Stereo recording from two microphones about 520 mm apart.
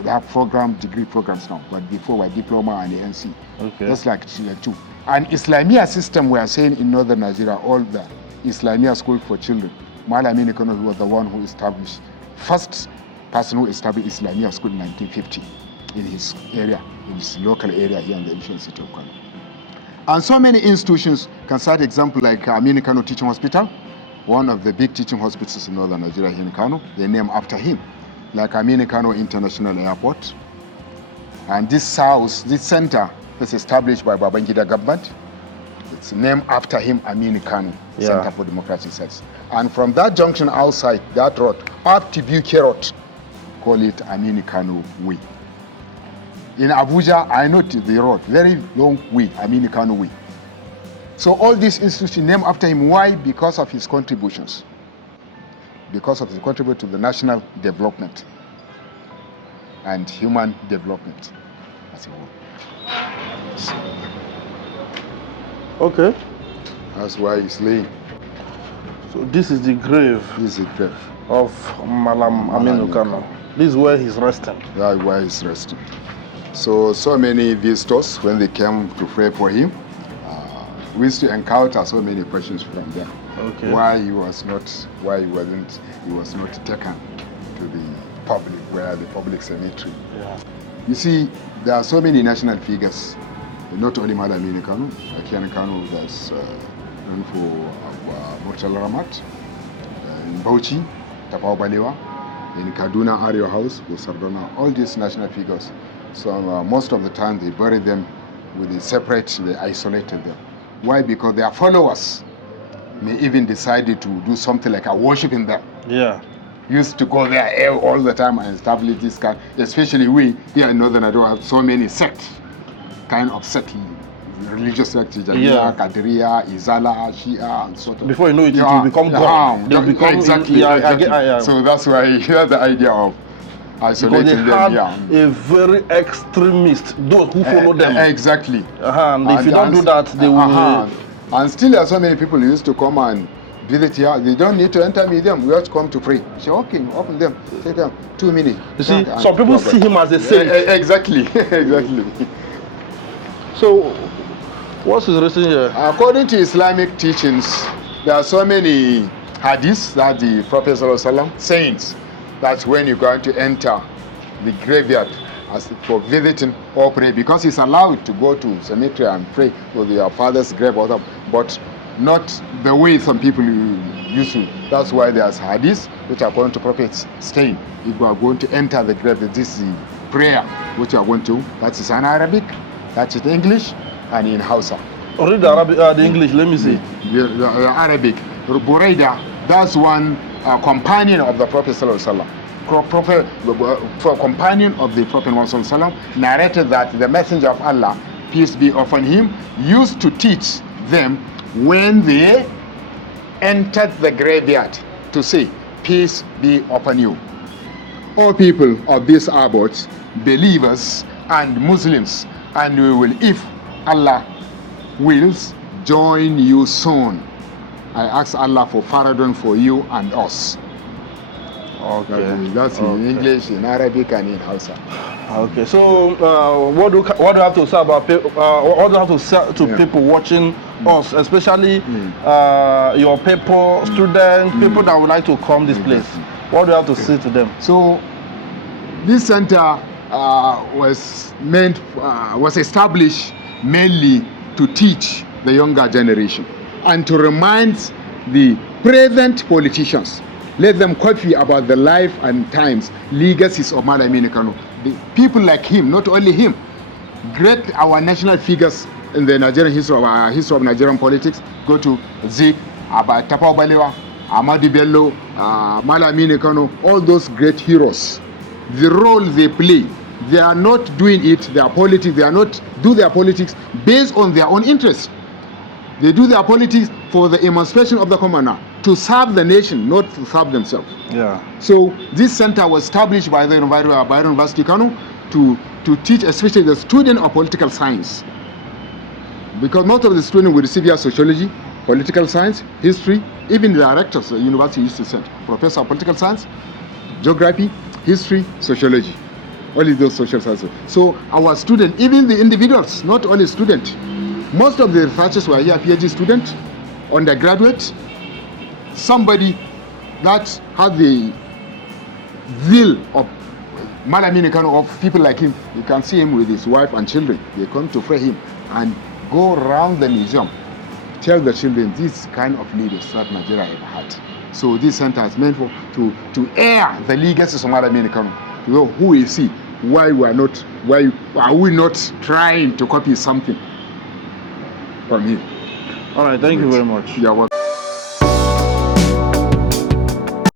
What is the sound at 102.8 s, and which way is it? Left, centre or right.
Speech, left.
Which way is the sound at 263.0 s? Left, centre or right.
Left.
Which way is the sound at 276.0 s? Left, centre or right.
Left.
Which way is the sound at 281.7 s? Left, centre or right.
Left.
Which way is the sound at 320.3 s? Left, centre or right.
Left.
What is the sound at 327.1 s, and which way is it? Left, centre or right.
Speech, left.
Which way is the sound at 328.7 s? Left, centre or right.
Left.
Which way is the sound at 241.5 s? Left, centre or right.
Left.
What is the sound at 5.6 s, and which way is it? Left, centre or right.
Speech, left.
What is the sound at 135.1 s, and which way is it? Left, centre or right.
Speech, right.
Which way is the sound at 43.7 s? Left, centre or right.
Left.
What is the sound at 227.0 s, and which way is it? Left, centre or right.
Speech, right.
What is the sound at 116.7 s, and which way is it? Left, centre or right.
Speech, left.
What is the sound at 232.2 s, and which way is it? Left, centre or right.
Speech, right.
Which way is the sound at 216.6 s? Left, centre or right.
Left.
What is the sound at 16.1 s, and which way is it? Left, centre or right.
Speech, left.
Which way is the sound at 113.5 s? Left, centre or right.
Left.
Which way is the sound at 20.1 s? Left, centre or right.
Left.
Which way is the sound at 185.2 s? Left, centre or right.
Right.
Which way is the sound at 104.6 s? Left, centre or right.
Left.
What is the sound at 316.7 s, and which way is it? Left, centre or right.
Speech, left.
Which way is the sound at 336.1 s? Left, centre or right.
Right.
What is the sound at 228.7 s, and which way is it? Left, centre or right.
Speech, right.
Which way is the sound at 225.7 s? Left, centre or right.
Right.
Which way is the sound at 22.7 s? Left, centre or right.
Left.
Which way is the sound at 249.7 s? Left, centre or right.
Centre.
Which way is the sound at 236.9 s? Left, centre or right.
Right.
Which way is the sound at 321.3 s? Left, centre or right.
Left.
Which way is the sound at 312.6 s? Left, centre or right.
Left.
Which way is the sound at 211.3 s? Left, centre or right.
Left.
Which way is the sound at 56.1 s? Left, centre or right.
Left.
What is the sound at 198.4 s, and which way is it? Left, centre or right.
Speech, left.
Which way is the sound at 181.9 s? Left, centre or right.
Left.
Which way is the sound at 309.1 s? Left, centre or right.
Left.